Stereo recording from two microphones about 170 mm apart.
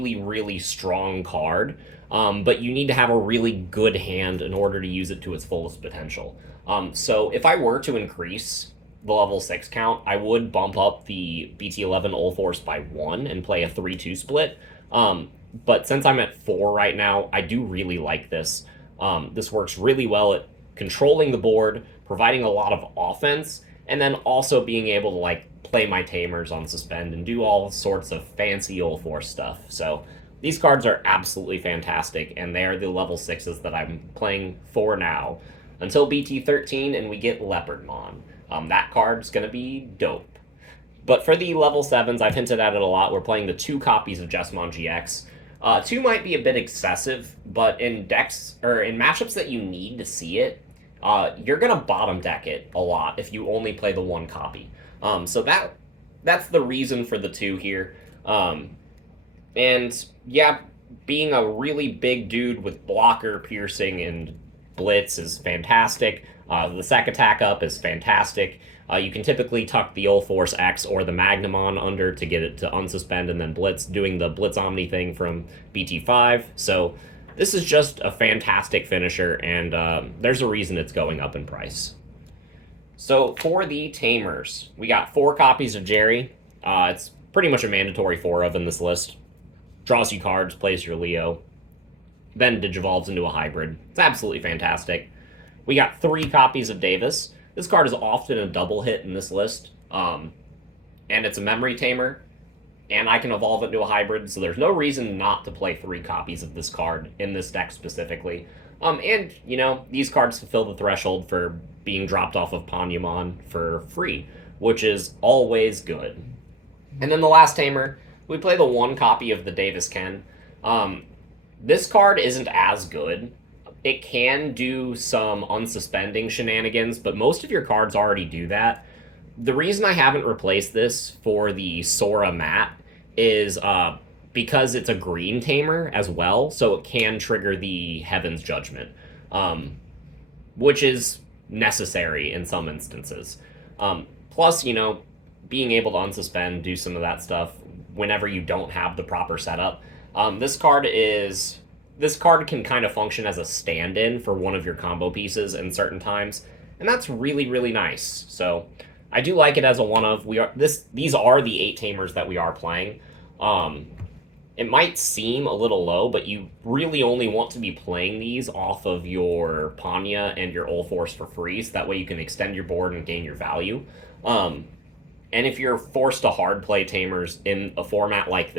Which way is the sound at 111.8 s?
50° right (ahead or behind).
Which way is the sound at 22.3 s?
45° right (ahead or behind).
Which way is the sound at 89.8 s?
40° right (ahead or behind).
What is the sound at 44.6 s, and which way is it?
Speech, 50° right (ahead or behind).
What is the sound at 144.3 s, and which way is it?
Speech, 45° right (ahead or behind).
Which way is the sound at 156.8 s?
50° right (ahead or behind).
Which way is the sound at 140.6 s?
55° right (ahead or behind).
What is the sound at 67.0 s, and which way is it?
Speech, 50° right (ahead or behind).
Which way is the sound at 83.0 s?
60° right (ahead or behind).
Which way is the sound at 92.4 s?
50° right (ahead or behind).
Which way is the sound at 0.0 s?
50° right (ahead or behind).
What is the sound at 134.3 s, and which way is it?
Speech, 50° right (ahead or behind).